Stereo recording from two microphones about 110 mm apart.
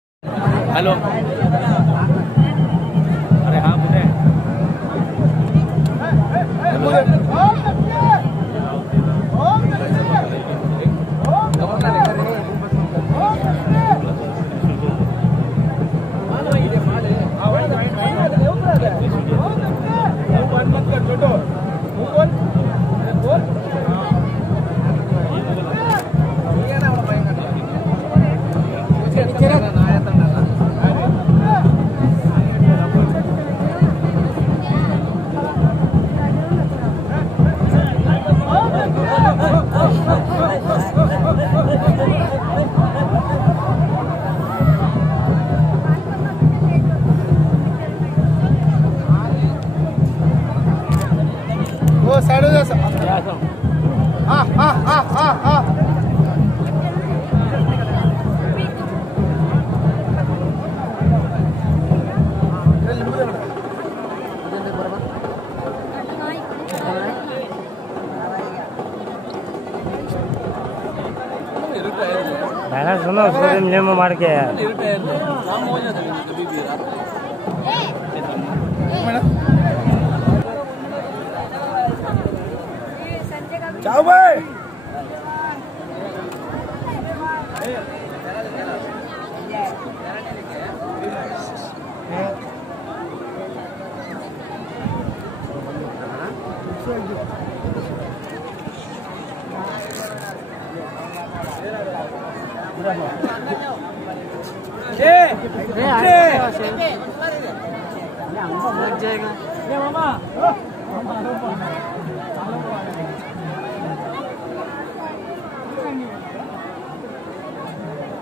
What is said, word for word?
Hello, अरे हाँ बोले, साइड हो जा। हाँ हाँ हाँ हाँ हाँ सुनो नेम मार के जाओ भाई। लग जाएगा मामा।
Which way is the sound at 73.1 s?
25° right (ahead or behind).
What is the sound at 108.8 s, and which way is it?
Speech, 30° right (ahead or behind).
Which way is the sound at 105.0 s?
35° right (ahead or behind).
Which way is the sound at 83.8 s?
15° right (ahead or behind).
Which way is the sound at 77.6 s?
30° left (ahead or behind).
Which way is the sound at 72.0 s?
15° right (ahead or behind).